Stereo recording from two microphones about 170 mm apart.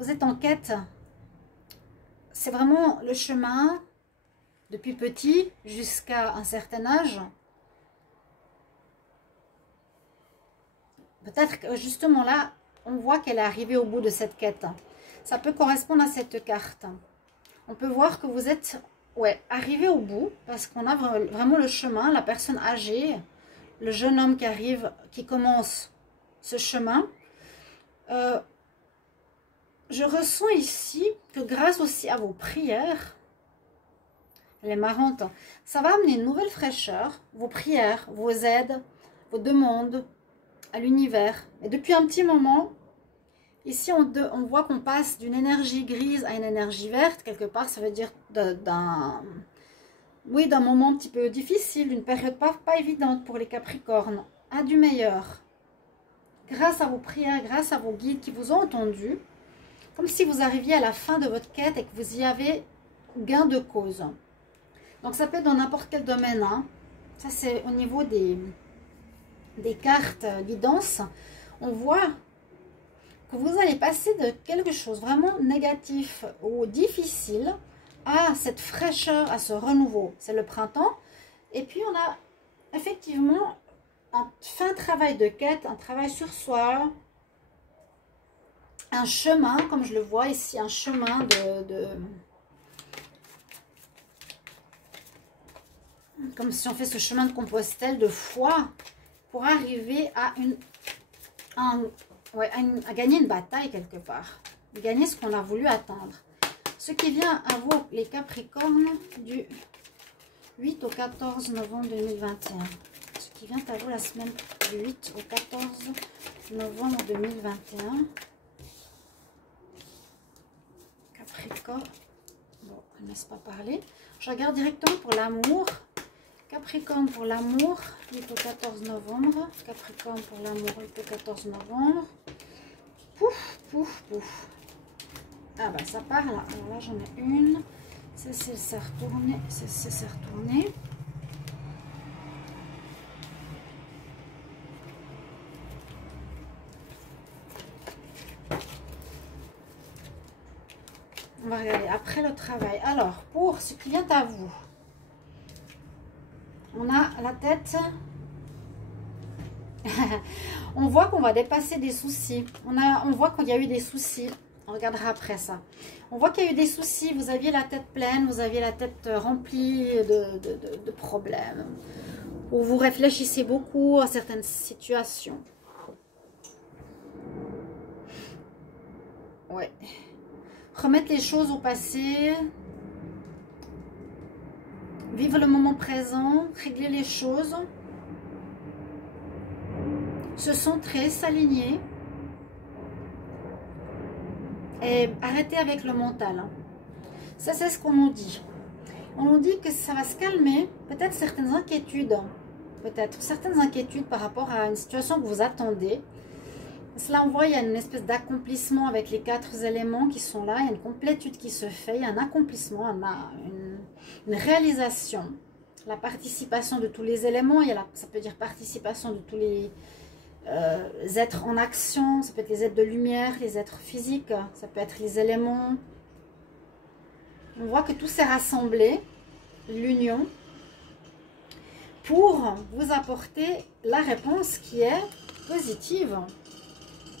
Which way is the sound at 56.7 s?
60° left (ahead or behind).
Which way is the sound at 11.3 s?
60° left (ahead or behind).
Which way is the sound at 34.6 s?
60° left (ahead or behind).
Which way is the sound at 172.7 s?
65° left (ahead or behind).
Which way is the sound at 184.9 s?
60° left (ahead or behind).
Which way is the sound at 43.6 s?
65° left (ahead or behind).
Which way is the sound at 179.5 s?
60° left (ahead or behind).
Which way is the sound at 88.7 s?
50° left (ahead or behind).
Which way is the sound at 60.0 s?
55° left (ahead or behind).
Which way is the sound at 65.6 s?
65° left (ahead or behind).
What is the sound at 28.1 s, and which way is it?
Speech, 60° left (ahead or behind).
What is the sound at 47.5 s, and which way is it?
A woman's voice, 65° left (ahead or behind).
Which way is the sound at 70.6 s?
50° left (ahead or behind).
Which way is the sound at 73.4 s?
55° left (ahead or behind).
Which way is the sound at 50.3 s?
65° left (ahead or behind).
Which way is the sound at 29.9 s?
60° left (ahead or behind).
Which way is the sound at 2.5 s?
65° left (ahead or behind).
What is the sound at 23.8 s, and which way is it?
Speech, 65° left (ahead or behind).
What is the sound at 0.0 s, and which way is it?
A woman's voice, 60° left (ahead or behind).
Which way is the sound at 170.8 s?
70° left (ahead or behind).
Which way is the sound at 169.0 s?
70° left (ahead or behind).